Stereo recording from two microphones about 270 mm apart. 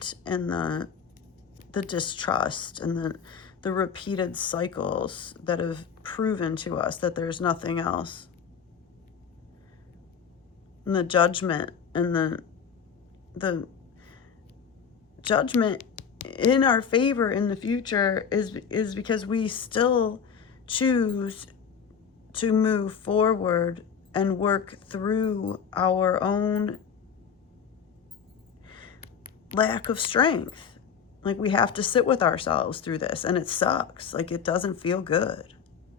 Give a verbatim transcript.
doubt and the the distrust and the the repeated cycles that have proven to us that there's nothing else. And the judgment and the the judgment in our favor in the future is is because we still choose to move forward and work through our own lack of strength. Like, we have to sit with ourselves through this, and it sucks. Like, it doesn't feel good.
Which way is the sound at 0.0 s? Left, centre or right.
Centre.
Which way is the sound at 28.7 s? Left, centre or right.
Centre.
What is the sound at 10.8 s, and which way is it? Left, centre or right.
Speech, centre.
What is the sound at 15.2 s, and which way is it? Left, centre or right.
Speech, centre.